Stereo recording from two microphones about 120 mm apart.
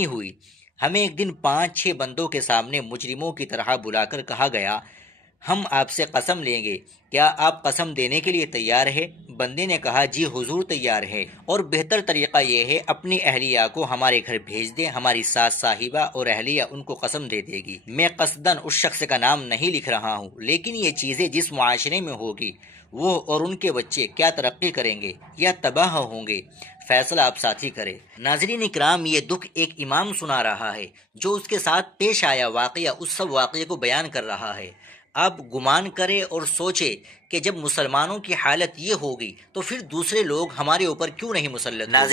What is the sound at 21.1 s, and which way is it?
Speech, 15° left (ahead or behind).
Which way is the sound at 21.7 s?
25° left (ahead or behind).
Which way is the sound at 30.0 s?
5° left (ahead or behind).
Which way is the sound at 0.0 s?
10° left (ahead or behind).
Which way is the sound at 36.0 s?
15° left (ahead or behind).